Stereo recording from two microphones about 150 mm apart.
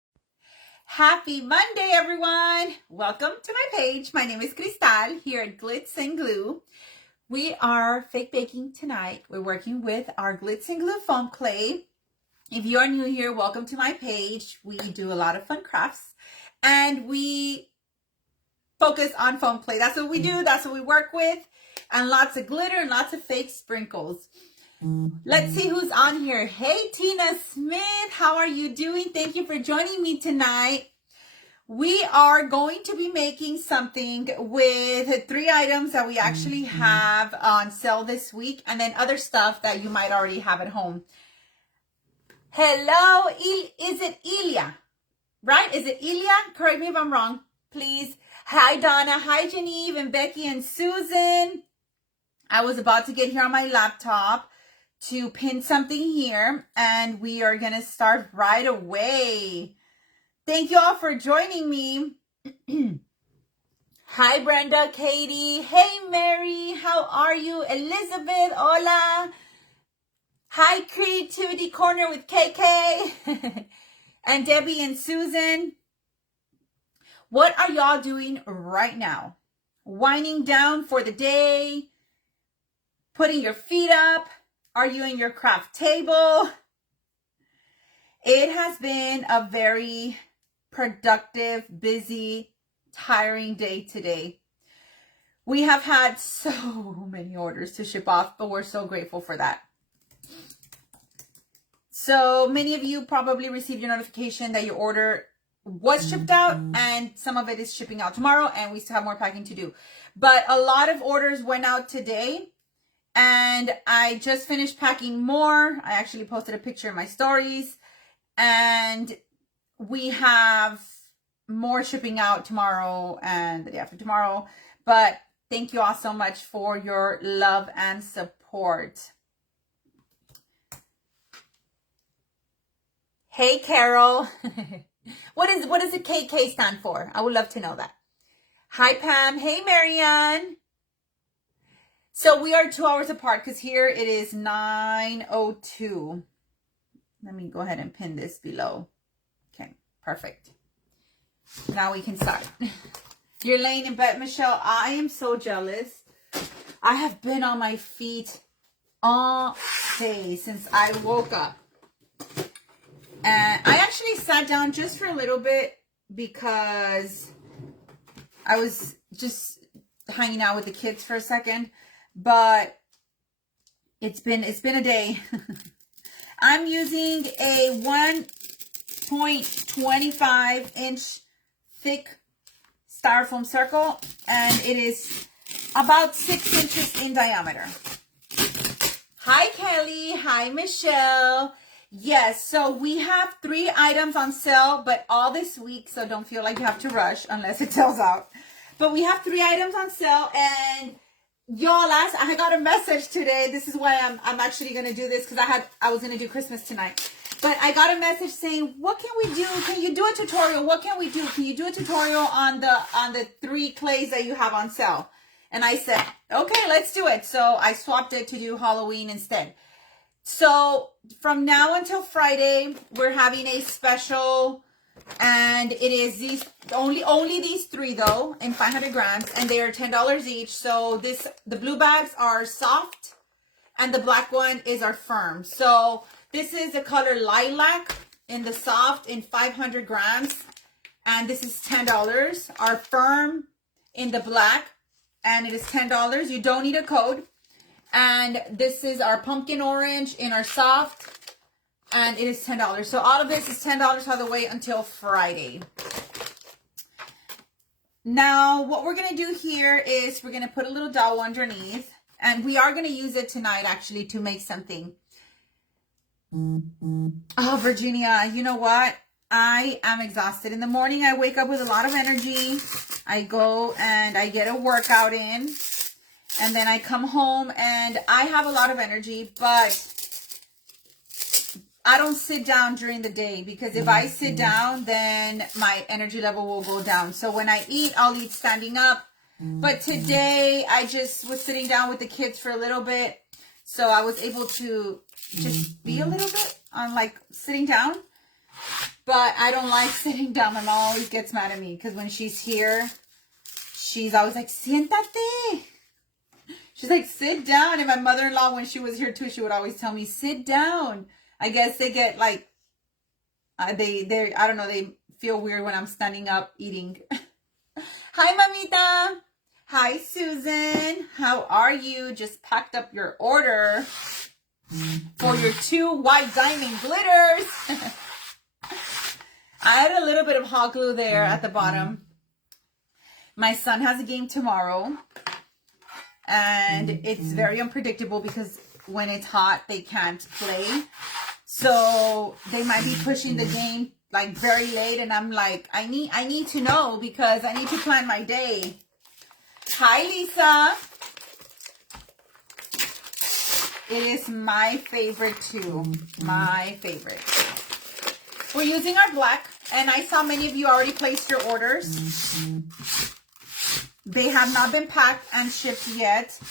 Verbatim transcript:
Happy Monday, everyone. Welcome to my page. My name is Cristal here at Glitz and Glue. We are fake baking tonight. We're working with our Glitz and Glue foam clay. If you're new here, welcome to my page. We do a lot of fun crafts and we focus on foam clay. That's what we do. That's what we work with. And lots of glitter and lots of fake sprinkles. Let's see who's on here. Hey, Tina Smith, how are you doing? Thank you for joining me tonight. We are going to be making something with three items that we actually have on sale this week, and then other stuff that you might already have at home. Hello, is it Ilya? Right? Is it Ilya? Correct me if I'm wrong, please. Hi, Donna. Hi, Genevieve and Becky and Susan. I was about to get here on my laptop to pin something here, and we are going to start right away. Thank you all for joining me. Hi, Brenda, Katie. Hey, Mary. How are you? Elizabeth, hola. Hi, Creativity Corner with K K. And Debbie and Susan. What are y'all doing right now? Winding down for the day? Putting your feet up? Are you in your craft table? It has been a very productive, busy, tiring day today. We have had so many orders to ship off, but we're so grateful for that. So many of you probably received your notification that your order was shipped out, and some of it is shipping out tomorrow, and we still have more packing to do. But a lot of orders went out today. And I just finished packing more. I actually posted a picture in my stories. And we have more shipping out tomorrow and the day after tomorrow. But thank you all so much for your love and support. Hey, Carol. What is what does the K K stand for? I would love to know that. Hi, Pam. Hey, Marianne. So we are two hours apart because here it is nine oh two. Let me go ahead and pin this below. Okay, perfect. Now we can start. You're laying in bed, Michelle. I am so jealous. I have been on my feet all day since I woke up. And I actually sat down just for a little bit because I was just hanging out with the kids for a second. But it's been it's been a day. I'm using a one point two five inch thick styrofoam circle, and it is about six inches in diameter. Hi, Kelly. Hi, Michelle. Yes, so we have three items on sale, but all this week, so don't feel like you have to rush unless it sells out. But we have three items on sale, and y'all, last I got a message today. This is why I'm I'm actually gonna do this, because I had I was gonna do Christmas tonight. But I got a message saying, what can we do? Can you do a tutorial? What can we do? Can you do a tutorial on the on the three clays that you have on sale? And I said, okay, let's do it. So I swapped it to do Halloween instead. So from now until Friday, we're having a special, and it is these only only these three though, in five hundred grams, and they are ten dollars each. So this the blue bags are soft, and the black one is our firm. So this is the color lilac in the soft in five hundred grams, and this is ten dollars. Our firm in the black, and it is ten dollars. You don't need a code. And this is our pumpkin orange in our soft, and it is ten dollars. So all of this is ten dollars all the way until Friday. Now, what we're going to do here is we're going to put a little dowel underneath, and we are going to use it tonight actually to make something. Oh, Virginia, you know what? I am exhausted. In the morning, I wake up with a lot of energy. I go and I get a workout in. And then I come home and I have a lot of energy, but I don't sit down during the day, because if I sit down, then my energy level will go down. So when I eat, I'll eat standing up. But today I just was sitting down with the kids for a little bit. So I was able to just be a little bit on like sitting down. But I don't like sitting down. My mom always gets mad at me because when she's here, she's always like, siéntate. She's like, sit down. And my mother-in-law, when she was here too, she would always tell me, sit down. I guess they get like, uh, they, they, I don't know, they feel weird when I'm standing up eating. Hi, Mamita. Hi, Susan. How are you? Just packed up your order for your two white diamond glitters. I had a little bit of hot glue there at the bottom. My son has a game tomorrow. And it's very unpredictable because when it's hot, they can't play. So they might be pushing the game like very late. And I'm like, I need, I need to know because I need to plan my day. Hi, Lisa. It is my favorite too. My favorite. We're using our black. And I saw many of you already placed your orders. They have not been packed and shipped yet.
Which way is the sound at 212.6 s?
30° left (ahead or behind).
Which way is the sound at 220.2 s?
30° left (ahead or behind).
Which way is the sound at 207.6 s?
25° left (ahead or behind).